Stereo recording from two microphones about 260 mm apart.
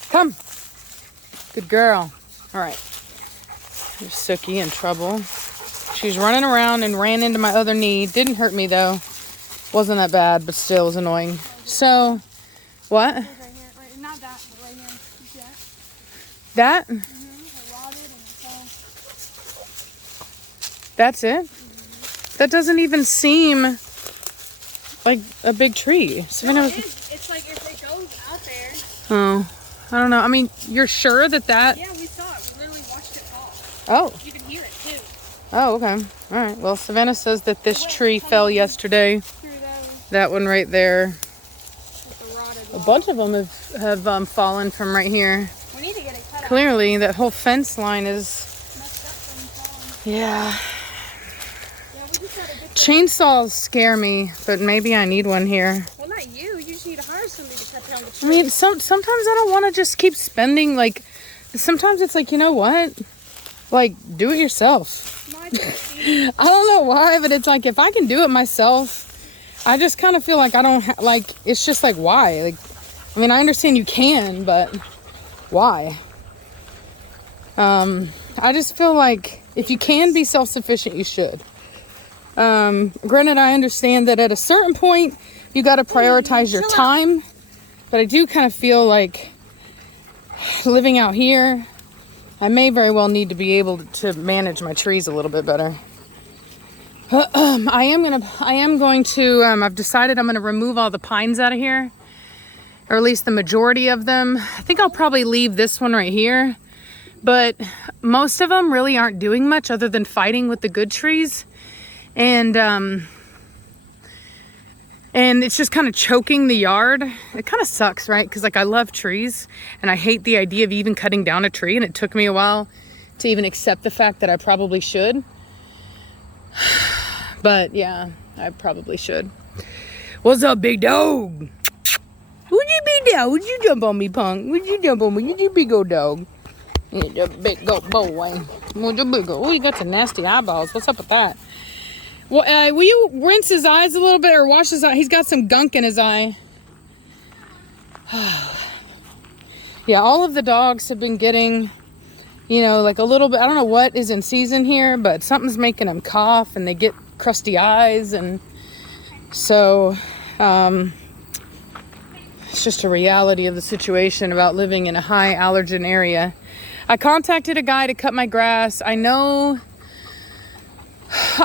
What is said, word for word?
Come. Good girl. All right. There's Sookie in trouble. She's running around and ran into my other knee. Didn't hurt me, though. Wasn't that bad, but still was annoying. So, what? Right here. Right, not that, but right here. Yeah. That? Mm-hmm. It rotted and it fell. That's it? Mm-hmm. That doesn't even seem like a big tree. So no, it is. It's like if it goes out there. Oh, I don't know. I mean, you're sure that that... Yeah, we saw it. We literally watched it fall. Oh. You can hear it, too. Oh, okay. All right. Well, Savannah says that this tree fell yesterday. That one right there. A bunch of them have, have um, fallen from right here. We need to get it cut out. Clearly, that whole fence line is... messed up from falling. Yeah. Yeah, we just gotta get chainsaws scare me, but maybe I need one here. Well, not you. You just need to hire somebody to cut down the tree. I mean, some, sometimes I don't want to just keep spending, like... Sometimes it's like, you know what? Like, do it yourself. I don't know why, but it's like, if I can do it myself... I just kind of feel like I don't, ha like, it's just like, why? Like, I mean, I understand you can, but why? Um, I just feel like if you can be self-sufficient, you should. Um, granted, I understand that at a certain point, you got to prioritize your time. But I do kind of feel like living out here, I may very well need to be able to manage my trees a little bit better. Um, I am gonna, I am going to, um, I've decided I'm gonna remove all the pines out of here, or at least the majority of them. I think I'll probably leave this one right here, but most of them really aren't doing much other than fighting with the good trees. And, um, and it's just kind of choking the yard. It kind of sucks, right? Because like I love trees and I hate the idea of even cutting down a tree, and it took me a while to even accept the fact that I probably should. But yeah, I probably should. What's up, big dog? Would you be down? Would you jump on me, punk? Would you jump on me? You big old dog. You big old boy. Oh, you got some nasty eyeballs. What's up with that? Well, uh, will you rinse his eyes a little bit or wash his eye? He's got some gunk in his eye. Yeah, all of the dogs have been getting... You know, like a little bit, I don't know what is in season here, but something's making them cough and they get crusty eyes. And so um, it's just a reality of the situation about living in a high allergen area. I contacted a guy to cut my grass. I know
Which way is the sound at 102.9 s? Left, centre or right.
Centre.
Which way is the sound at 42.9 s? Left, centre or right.
Left.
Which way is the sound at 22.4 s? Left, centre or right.
Centre.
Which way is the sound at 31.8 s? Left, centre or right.
Left.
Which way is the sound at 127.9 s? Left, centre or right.
Left.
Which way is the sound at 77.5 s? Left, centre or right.
Centre.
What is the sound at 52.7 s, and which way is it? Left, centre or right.
Speech, centre.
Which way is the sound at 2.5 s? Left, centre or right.
Centre.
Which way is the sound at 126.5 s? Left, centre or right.
Centre.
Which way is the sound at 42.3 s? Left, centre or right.
Left.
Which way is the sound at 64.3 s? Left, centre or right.
Centre.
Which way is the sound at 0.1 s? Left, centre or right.
Right.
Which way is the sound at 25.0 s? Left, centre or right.
Left.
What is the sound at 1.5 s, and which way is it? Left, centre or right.
Speech, centre.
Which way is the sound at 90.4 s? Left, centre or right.
Left.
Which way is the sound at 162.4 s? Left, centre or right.
Left.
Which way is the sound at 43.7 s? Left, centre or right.
Centre.